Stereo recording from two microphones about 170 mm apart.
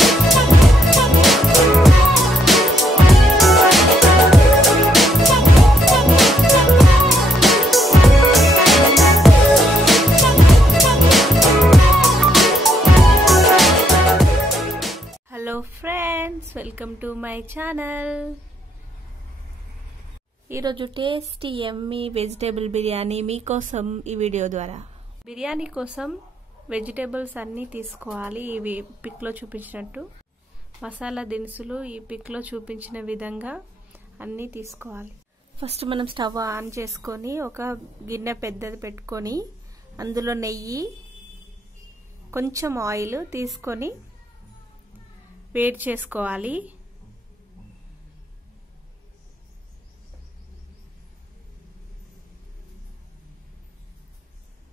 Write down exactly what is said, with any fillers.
Welcome to my channel. ఈరోజు tasty యమ్మీ vegetable biryani మీకోసం ఈ వీడియో ద్వారా. బిర్యానీ కోసం వెజిటేబుల్స్ అన్నీ తీసుకోవాలి. ఇవి పిక్లో చూపించినట్టు మసాలా దినుసులు ఈ పిక్లో చూపించిన విధంగా అన్నీ తీసుకోవాలి. ఫస్ట్ మనం స్టవ్ ఆన్ చేసుకొని ఒక గిన్నె పెద్దది పెట్టుకొని అందులో నెయ్యి కొంచెం ఆయిల్ తీసుకొని వేడి చేసుకోవాలి.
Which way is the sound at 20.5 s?
20° right (ahead or behind).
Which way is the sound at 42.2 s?
15° right (ahead or behind).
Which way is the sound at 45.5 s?
10° right (ahead or behind).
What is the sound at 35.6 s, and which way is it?
Speech, 35° right (ahead or behind).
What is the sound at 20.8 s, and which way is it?
Speech, 30° right (ahead or behind).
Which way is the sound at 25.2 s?
5° right (ahead or behind).